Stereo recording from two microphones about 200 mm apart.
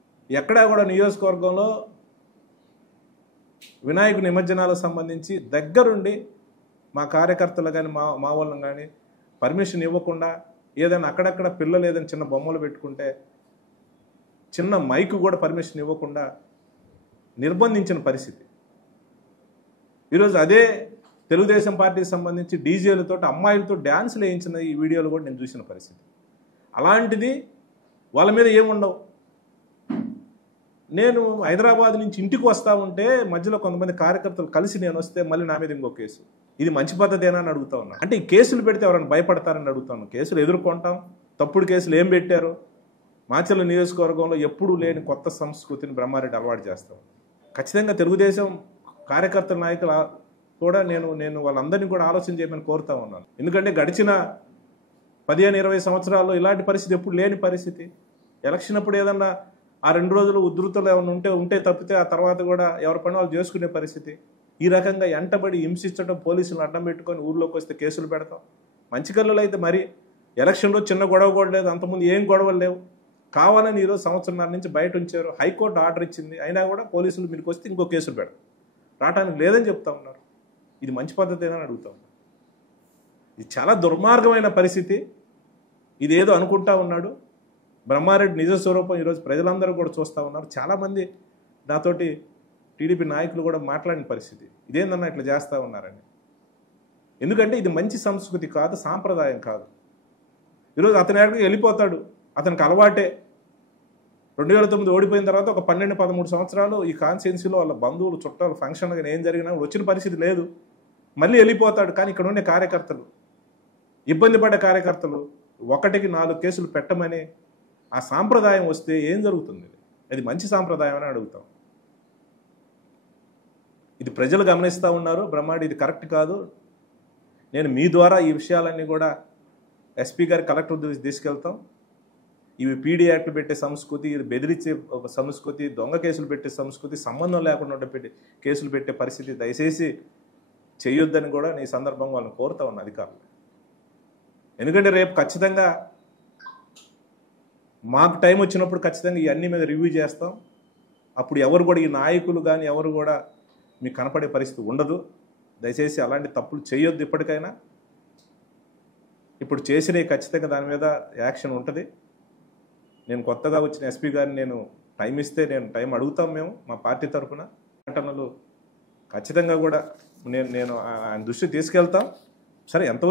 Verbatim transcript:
ఎక్కడా కూడా నియోజకవర్గంలో వినాయక నిమజ్జనాలకు సంబంధించి దగ్గరుండి మా కార్యకర్తలు కానీ మా మా వాళ్ళని కానీ పర్మిషన్ ఇవ్వకుండా ఏదైనా అక్కడక్కడ పిల్లలు ఏదైనా చిన్న బొమ్మలు పెట్టుకుంటే చిన్న మైకు కూడా పర్మిషన్ ఇవ్వకుండా నిర్బంధించిన పరిస్థితి. ఈరోజు అదే తెలుగుదేశం పార్టీకి సంబంధించి డీజేలతో అమ్మాయిలతో డ్యాన్సులు వేయించిన ఈ వీడియోలు కూడా నేను చూసిన పరిస్థితి. అలాంటిది వాళ్ళ మీద ఏముండవు. నేను హైదరాబాద్ నుంచి ఇంటికి వస్తూ ఉంటే మధ్యలో కొంతమంది కార్యకర్తలు కలిసి నేను వస్తే మళ్ళీ నా మీద ఇంకో కేసు. ఇది మంచి పద్ధతేనా అని అడుగుతా ఉన్నా. అంటే ఈ కేసులు పెడితే ఎవరైనా భయపడతారని అడుగుతాను. కేసులు ఎదుర్కొంటాం. తప్పుడు కేసులు ఏం పెట్టారు? మాచర్ల నియోజకవర్గంలో ఎప్పుడూ లేని కొత్త సంస్కృతిని బ్రహ్మారెడ్డి అలవాటు చేస్తాం. ఖచ్చితంగా తెలుగుదేశం కార్యకర్తల నాయకుల కూడా నేను నేను వాళ్ళందరినీ కూడా ఆలోచన చేయమని కోరుతా ఉన్నాను. ఎందుకంటే గడిచిన పదిహేను ఇరవై సంవత్సరాల్లో ఇలాంటి పరిస్థితి ఎప్పుడు లేని పరిస్థితి. ఎలక్షన్ అప్పుడు ఏదన్నా ఆ రెండు రోజులు ఉధృతలు ఏమైనా ఉంటే ఉంటే తప్పితే ఆ తర్వాత కూడా ఎవరి పని వాళ్ళు చేసుకునే పరిస్థితి. ఈ రకంగా ఎంటబడి హింసించడం, పోలీసులను అడ్డం పెట్టుకొని ఊర్లోకి వస్తే కేసులు పెడతాం. మంచి కళ్ళలో అయితే మరి ఎలక్షన్లో చిన్న గొడవ కూడా లేదు, అంతకుముందు ఏం గొడవలు లేవు. కావాలని ఈరోజు సంవత్సరంన్నర నుంచి బయట ఉంచారు. హైకోర్టు ఆర్డర్ ఇచ్చింది, అయినా కూడా పోలీసులు మీకు వస్తే ఇంకో కేసులు పెడతాం. రావటానికి లేదని చెప్తా ఉన్నారు. ఇది మంచి పద్ధతేనా అని అడుగుతా ఉన్నారు. ఇది చాలా దుర్మార్గమైన పరిస్థితి. ఇదేదో అనుకుంటా ఉన్నాడు బ్రహ్మారెడ్డి నిజ స్వరూపం ఈరోజు ప్రజలందరూ కూడా చూస్తూ ఉన్నారు. చాలామంది నాతోటి టీడీపీ నాయకులు కూడా మాట్లాడిన పరిస్థితి ఇదేందన్నా ఇట్లా చేస్తూ ఉన్నారని. ఎందుకంటే ఇది మంచి సంస్కృతి కాదు, సాంప్రదాయం కాదు. ఈరోజు అతని ఎక్కడికి వెళ్ళిపోతాడు, అతనికి అలవాటే. రెండు వేల తొమ్మిది ఓడిపోయిన తర్వాత ఒక పన్నెండు పదమూడు సంవత్సరాలు ఈ కాన్స్టిట్యున్సీలో వాళ్ళ బంధువులు చుట్టాలు ఫంక్షన్ కానీ ఏం జరిగినా వచ్చిన పరిస్థితి లేదు. మళ్ళీ వెళ్ళిపోతాడు. కానీ ఇక్కడ ఉండే కార్యకర్తలు, ఇబ్బంది పడ్డ కార్యకర్తలు ఒకటికి నాలుగు కేసులు పెట్టమని ఆ సాంప్రదాయం వస్తే ఏం జరుగుతుంది? అది మంచి సాంప్రదాయం అని అడుగుతాం. ఇది ప్రజలు గమనిస్తూ ఉన్నారు. బ్రహ్మారెడ్డి ఇది కరెక్ట్ కాదు. నేను మీ ద్వారా ఈ విషయాలన్నీ కూడా ఎస్పీ గారి కలెక్టర్ దృష్టికి తీసుకెళ్తాం. ఇవి పీడీ యాక్ట్లు పెట్టే సంస్కృతి, ఇది బెదిరించే సంస్కృతి, దొంగ కేసులు పెట్టే సంస్కృతి, సంబంధం లేకుండా పెట్టే కేసులు పెట్టే పరిస్థితి దయచేసి చేయొద్దని కూడా ఈ సందర్భంగా వాళ్ళని కోరుతా ఉన్న అధికారులు. ఎందుకంటే రేపు ఖచ్చితంగా మాకు టైం వచ్చినప్పుడు ఖచ్చితంగా ఇవన్నీ మీద రివ్యూ చేస్తాం. అప్పుడు ఎవరు కూడా ఈ నాయకులు కానీ ఎవరు కూడా మీకు కనపడే పరిస్థితి ఉండదు. దయచేసి అలాంటి తప్పులు చేయొద్దు. ఇప్పటికైనా ఇప్పుడు చేసినవి ఖచ్చితంగా దాని మీద యాక్షన్ ఉంటుంది. నేను కొత్తగా వచ్చిన ఎస్పీ గారిని నేను టైం ఇస్తే నేను టైం అడుగుతాం మేము మా పార్టీ తరఫున. ఘటనలు ఖచ్చితంగా కూడా నేను నేను ఆయన దృష్టికి తీసుకెళ్తాం. సరే ఎంతవరకు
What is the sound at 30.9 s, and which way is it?
A man's voice, 80° left.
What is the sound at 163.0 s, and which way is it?
A man's voice, 70° left (ahead or behind).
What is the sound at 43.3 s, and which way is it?
A man's voice, 85° left.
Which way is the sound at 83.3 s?
75° left (ahead or behind).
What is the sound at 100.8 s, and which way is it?
A man's voice, 70° left (ahead or behind).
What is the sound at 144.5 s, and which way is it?
Speech, 70° left (ahead or behind).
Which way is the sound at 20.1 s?
75° left (ahead or behind).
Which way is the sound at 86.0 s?
70° left (ahead or behind).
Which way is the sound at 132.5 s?
70° left (ahead or behind).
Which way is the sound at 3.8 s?
70° left (ahead or behind).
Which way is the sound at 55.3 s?
75° left (ahead or behind).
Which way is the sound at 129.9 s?
70° left (ahead or behind).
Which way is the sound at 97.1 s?
70° left (ahead or behind).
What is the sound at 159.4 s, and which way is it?
A man's voice, 65° left (ahead or behind).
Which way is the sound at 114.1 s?
70° left (ahead or behind).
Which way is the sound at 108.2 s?
70° left (ahead or behind).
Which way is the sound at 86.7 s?
70° left (ahead or behind).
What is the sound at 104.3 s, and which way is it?
A man's voice, 70° left (ahead or behind).